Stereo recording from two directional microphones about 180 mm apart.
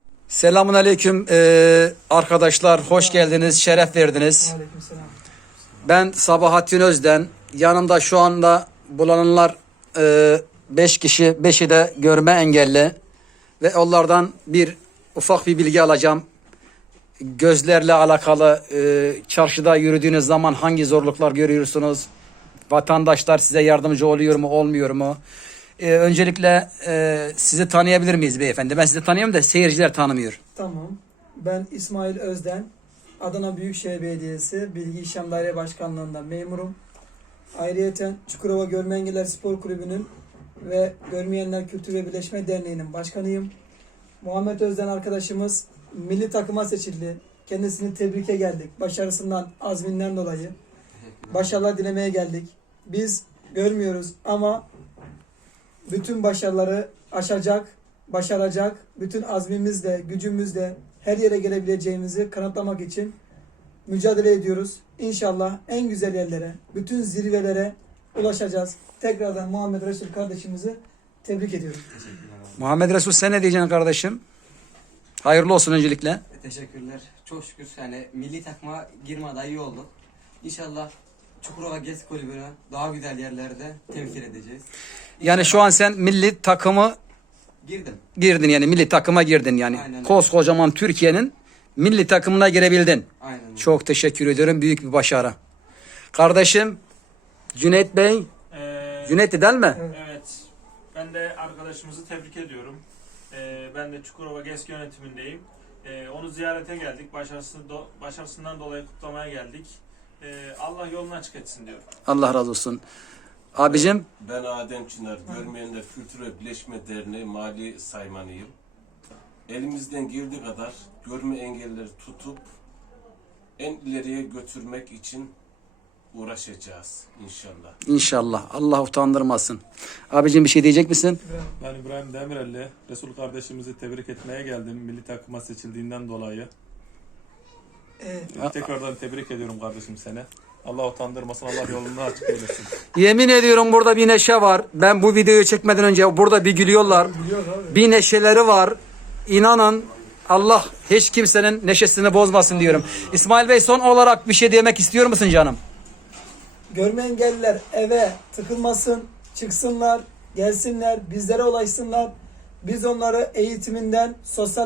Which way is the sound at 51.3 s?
70° left (ahead or behind).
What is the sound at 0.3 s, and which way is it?
A man's voice, 5° left (ahead or behind).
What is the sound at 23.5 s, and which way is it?
Speech, 5° right (ahead or behind).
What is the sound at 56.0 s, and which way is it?
Speech, 15° left (ahead or behind).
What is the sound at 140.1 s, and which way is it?
A man's voice, 5° left (ahead or behind).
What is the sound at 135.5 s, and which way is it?
Speech, 15° left (ahead or behind).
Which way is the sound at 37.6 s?
15° left (ahead or behind).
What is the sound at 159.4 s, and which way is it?
Speech, 15° left (ahead or behind).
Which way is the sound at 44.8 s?
20° left (ahead or behind).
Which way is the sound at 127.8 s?
Centre (ahead or behind).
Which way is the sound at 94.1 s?
Centre (ahead or behind).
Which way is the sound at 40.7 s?
15° left (ahead or behind).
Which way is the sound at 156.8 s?
15° left (ahead or behind).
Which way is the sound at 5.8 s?
Centre (ahead or behind).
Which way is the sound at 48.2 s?
15° left (ahead or behind).